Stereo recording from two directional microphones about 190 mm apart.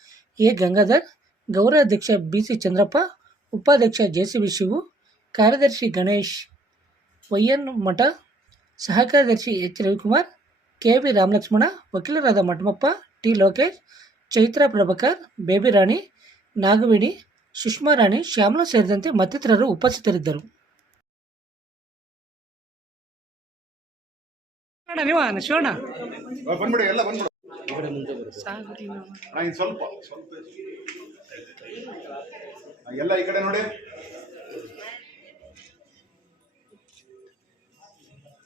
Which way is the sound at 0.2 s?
15° right (ahead or behind).